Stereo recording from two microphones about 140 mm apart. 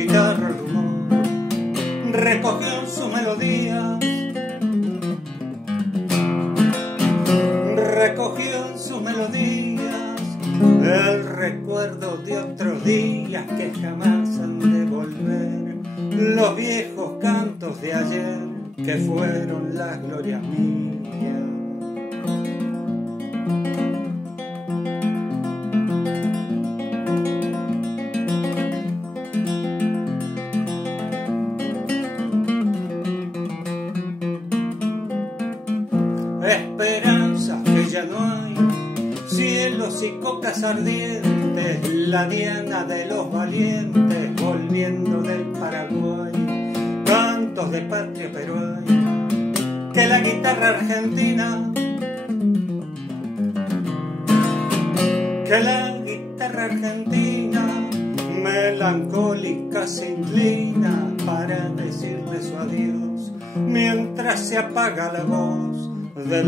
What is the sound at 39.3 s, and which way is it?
Music, 25° right (ahead or behind).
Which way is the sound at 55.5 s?
20° right (ahead or behind).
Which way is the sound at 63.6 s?
20° right (ahead or behind).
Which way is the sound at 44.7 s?
25° right (ahead or behind).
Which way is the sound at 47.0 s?
20° right (ahead or behind).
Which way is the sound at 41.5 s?
25° right (ahead or behind).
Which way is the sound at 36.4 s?
25° right (ahead or behind).